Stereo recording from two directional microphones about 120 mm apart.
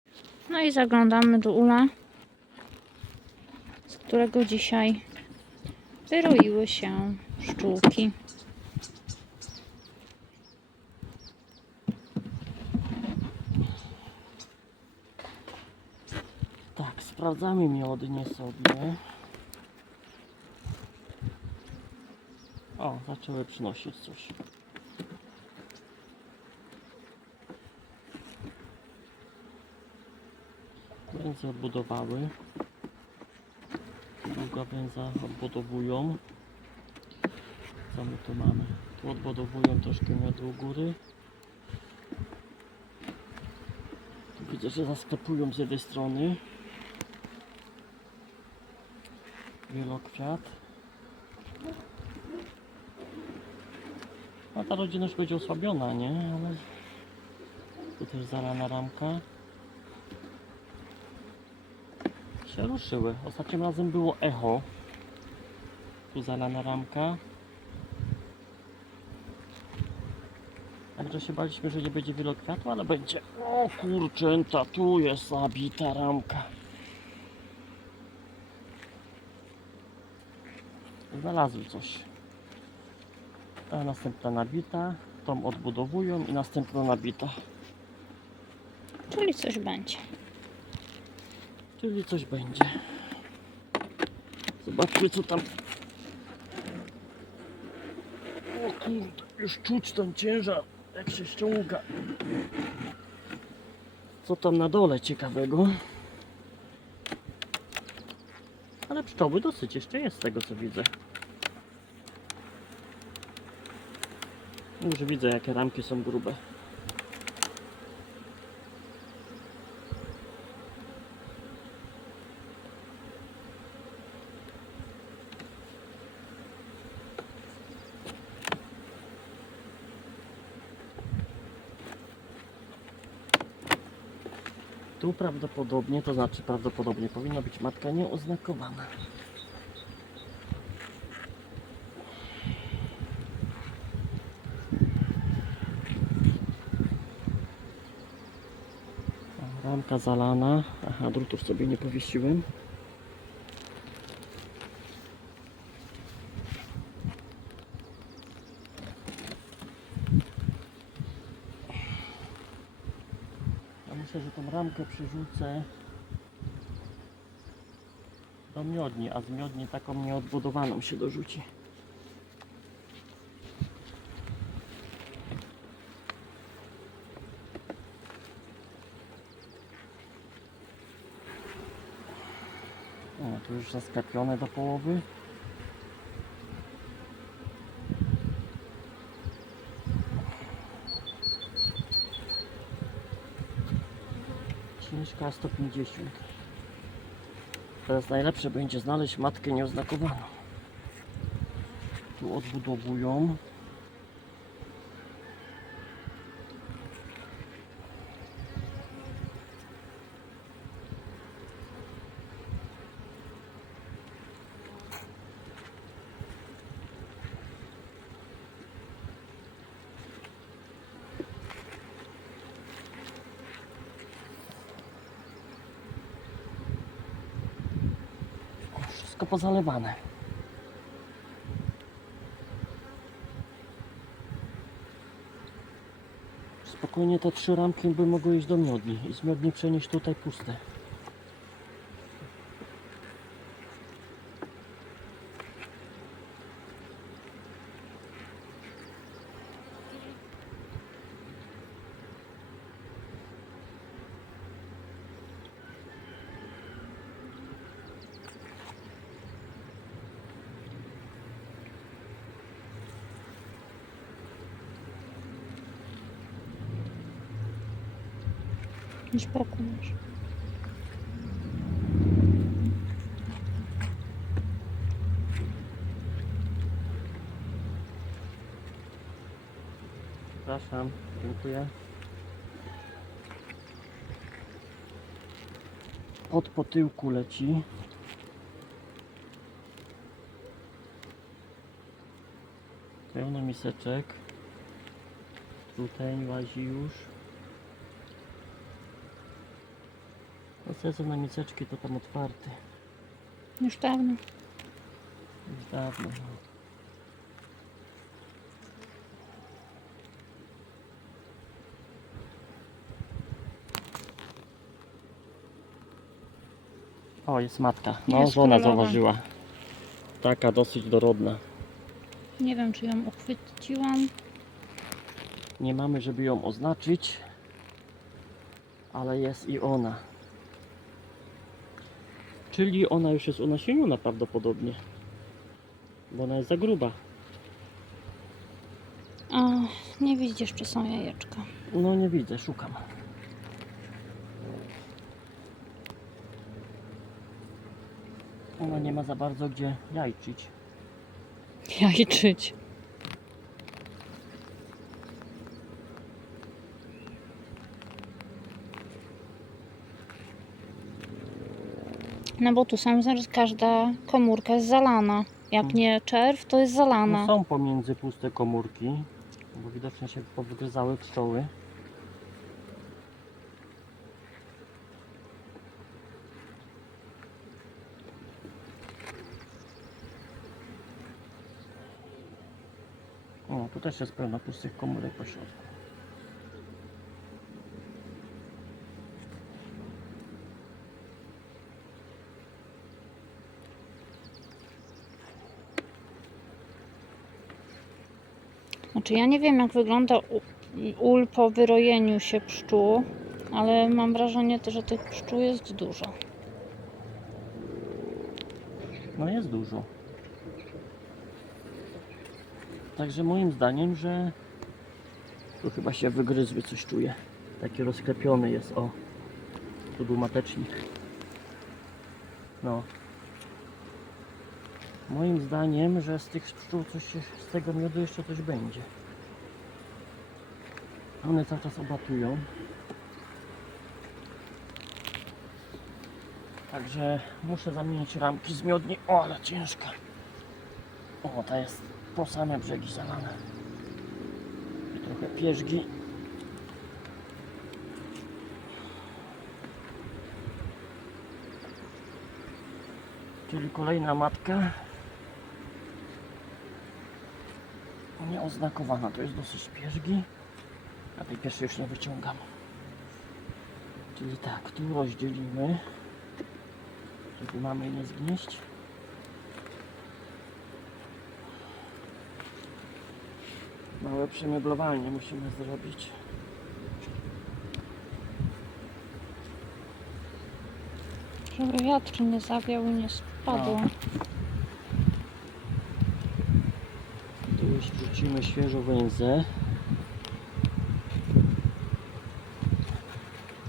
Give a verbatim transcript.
No i zaglądamy do ula, z którego dzisiaj wyroiły się pszczółki. Tak, sprawdzamy miodnie sobie. O, zaczęły przynosić coś. Węzy odbudowały. Druga węza odbudowują. Co my tu mamy? Tu odbudowują troszkę miodu u góry. Tu widzę, że zasklepują z jednej strony. Wielokwiat. A ta rodzina będzie osłabiona, nie? Ale tu też zalana ramka. Się ruszyły. Ostatnim razem było echo. Tu zalana ramka. Także się baliśmy, że nie będzie wielokwiatu, ale będzie. O kurczęta, tu jest zabita ramka. Znalazły coś. A następna nabita. Tą odbudowują i następna nabita. Czyli coś będzie. Czyli coś będzie. Zobaczmy, co tam. O kurde, już czuć ten ciężar, jak się ściąga. Co tam na dole ciekawego? Ale pszczoły dosyć jeszcze jest z tego, co widzę. Już widzę, jakie ramki są grube. Tu prawdopodobnie, to znaczy prawdopodobnie powinna być matka nieoznakowana. Ramka zalana. Aha, drutów sobie nie powiesiłem. Myślę, że tą ramkę przerzucę do miodni, a z miodni taką nieodbudowaną się dorzuci. O, tu już zasklepione do połowy. Śnieżka sto pięćdziesiąt. Teraz najlepsze będzie znaleźć matkę nieoznakowaną. Tu odbudowują. Pozalewane. Spokojnie te trzy ramki by mogły iść do miodni i z miodni przenieść tutaj puste. Już przekonasz. Przepraszam, dziękuję. Od po tyłku leci. Pełno miseczek. Tutaj łazi już. No sezon na miseczki to tam otwarty. Już dawno. Już dawno. O, jest matka. No, jest żona królowa. Zauważyła. Taka dosyć dorodna. Nie wiem, czy ją uchwyciłam. Nie mamy, żeby ją oznaczyć, ale jest i ona. Czyli ona już jest unasieniona prawdopodobnie, bo ona jest za gruba. A, nie widzisz, czy są jajeczka. No nie widzę, szukam. Ona nie ma za bardzo gdzie jajczyć. Jajczyć. No bo tu są zaraz każda komórka jest zalana. Jak nie czerw, to jest zalana. No są pomiędzy puste komórki, bo widocznie się powygryzały pszczoły. O, tu też jest pełno pustych komórek po środku. Znaczy ja nie wiem, jak wygląda ul po wyrojeniu się pszczół, ale mam wrażenie, że tych pszczół jest dużo. No jest dużo. Także moim zdaniem, że tu chyba się wygryzły, coś czuję. Taki rozklepiony jest, o. Tu był matecznik. No. Moim zdaniem, że z tych pszczół coś się, z tego miodu jeszcze coś będzie. One cały czas obatują. Także muszę zamienić ramki z miodni. O, ale ciężka. O, ta jest po same brzegi zalane. I trochę pierzgi. Czyli kolejna matka. Nieoznakowana, to jest dosyć pierzgi. A tej pierwszej już nie wyciągam. Czyli tak, tu rozdzielimy, żeby mamy nie zgnieść. Małe przemeblowanie musimy zrobić. Żeby wiatr nie zawiał i nie spadło. No. Tu już wrzucimy świeżo węzę.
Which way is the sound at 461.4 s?
25° left (ahead or behind).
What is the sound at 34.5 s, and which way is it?
Speech, 65° left (ahead or behind).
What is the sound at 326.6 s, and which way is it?
Speech, 25° left (ahead or behind).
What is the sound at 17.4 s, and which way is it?
Speech, 50° left (ahead or behind).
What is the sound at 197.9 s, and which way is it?
Speech, 30° left (ahead or behind).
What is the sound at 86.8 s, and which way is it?
Speech, 70° left (ahead or behind).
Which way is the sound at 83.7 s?
30° left (ahead or behind).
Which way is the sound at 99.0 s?
40° left (ahead or behind).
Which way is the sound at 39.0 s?
60° left (ahead or behind).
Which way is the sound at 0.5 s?
10° right (ahead or behind).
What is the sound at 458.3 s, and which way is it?
Speech, 30° left (ahead or behind).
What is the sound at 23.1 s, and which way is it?
Speech, 55° left (ahead or behind).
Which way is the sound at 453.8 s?
20° left (ahead or behind).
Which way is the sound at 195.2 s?
15° left (ahead or behind).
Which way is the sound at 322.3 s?
Centre (ahead or behind).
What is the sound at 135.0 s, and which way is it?
Speech, 35° left (ahead or behind).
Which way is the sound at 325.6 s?
50° left (ahead or behind).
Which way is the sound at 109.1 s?
35° left (ahead or behind).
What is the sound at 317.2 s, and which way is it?
Speech, 20° left (ahead or behind).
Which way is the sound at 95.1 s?
45° left (ahead or behind).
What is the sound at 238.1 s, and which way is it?
Speech, 55° left (ahead or behind).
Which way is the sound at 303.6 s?
5° right (ahead or behind).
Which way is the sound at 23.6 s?
55° left (ahead or behind).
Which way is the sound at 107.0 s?
10° left (ahead or behind).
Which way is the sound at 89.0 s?
5° right (ahead or behind).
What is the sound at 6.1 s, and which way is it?
Speech, centre (ahead or behind).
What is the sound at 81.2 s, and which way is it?
Speech, 40° left (ahead or behind).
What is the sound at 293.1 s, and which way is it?
Speech, 40° left (ahead or behind).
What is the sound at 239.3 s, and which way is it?
Speech, 40° left (ahead or behind).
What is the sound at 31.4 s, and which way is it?
Speech, 70° left (ahead or behind).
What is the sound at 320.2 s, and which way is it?
Speech, 85° left.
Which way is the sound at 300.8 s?
40° left (ahead or behind).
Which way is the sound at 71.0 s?
35° left (ahead or behind).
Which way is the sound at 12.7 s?
25° left (ahead or behind).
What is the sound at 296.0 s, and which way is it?
Speech, 35° left (ahead or behind).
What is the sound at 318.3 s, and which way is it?
Speech, 90° left.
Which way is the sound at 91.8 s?
50° left (ahead or behind).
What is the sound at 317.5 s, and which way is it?
Speech, 35° left (ahead or behind).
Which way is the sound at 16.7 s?
65° left (ahead or behind).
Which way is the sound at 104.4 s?
45° left (ahead or behind).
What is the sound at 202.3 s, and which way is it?
Speech, 30° left (ahead or behind).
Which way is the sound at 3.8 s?
10° right (ahead or behind).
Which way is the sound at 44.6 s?
50° left (ahead or behind).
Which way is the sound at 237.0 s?
40° left (ahead or behind).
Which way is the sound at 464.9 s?
25° left (ahead or behind).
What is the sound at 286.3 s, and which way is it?
Speech, 30° left (ahead or behind).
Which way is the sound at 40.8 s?
45° left (ahead or behind).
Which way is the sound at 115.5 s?
50° left (ahead or behind).